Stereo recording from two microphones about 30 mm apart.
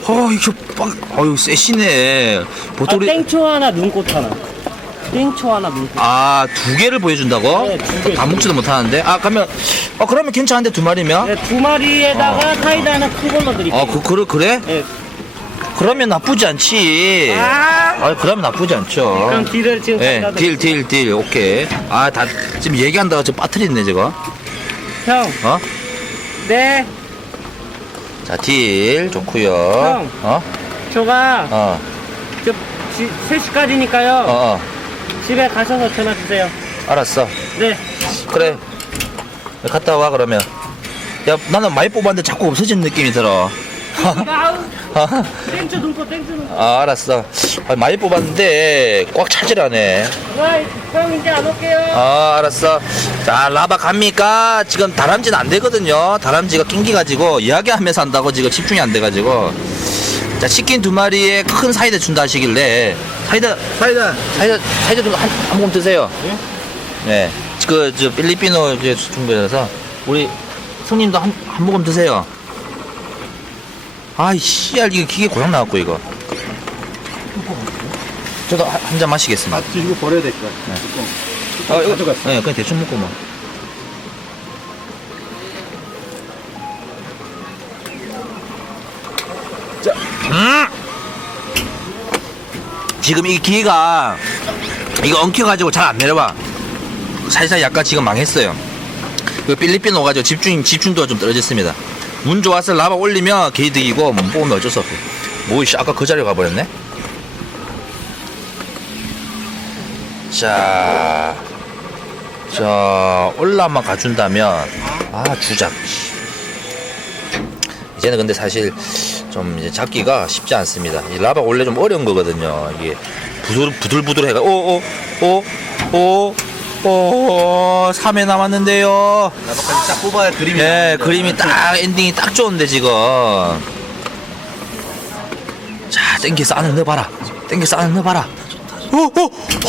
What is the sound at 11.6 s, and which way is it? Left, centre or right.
Speech, right.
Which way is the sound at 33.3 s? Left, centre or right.
Right.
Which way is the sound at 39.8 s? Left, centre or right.
Right.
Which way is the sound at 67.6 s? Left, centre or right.
Right.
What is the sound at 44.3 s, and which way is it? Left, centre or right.
Speech, right.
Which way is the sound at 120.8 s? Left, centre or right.
Right.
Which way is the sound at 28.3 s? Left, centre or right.
Centre.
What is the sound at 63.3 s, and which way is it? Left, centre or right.
Speech, right.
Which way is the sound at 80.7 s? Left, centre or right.
Left.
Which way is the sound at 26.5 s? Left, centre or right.
Right.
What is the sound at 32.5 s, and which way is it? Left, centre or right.
Speech, right.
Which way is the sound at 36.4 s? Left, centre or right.
Right.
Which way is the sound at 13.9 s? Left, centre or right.
Centre.